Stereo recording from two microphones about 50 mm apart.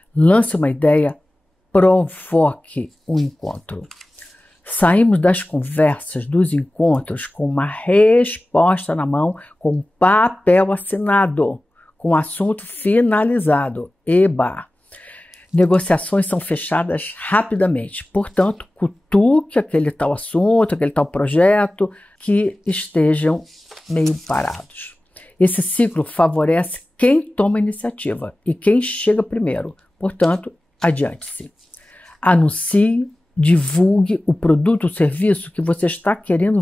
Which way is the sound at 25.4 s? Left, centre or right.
Left.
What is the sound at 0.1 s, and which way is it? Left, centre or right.
Speech, left.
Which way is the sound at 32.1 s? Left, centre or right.
Left.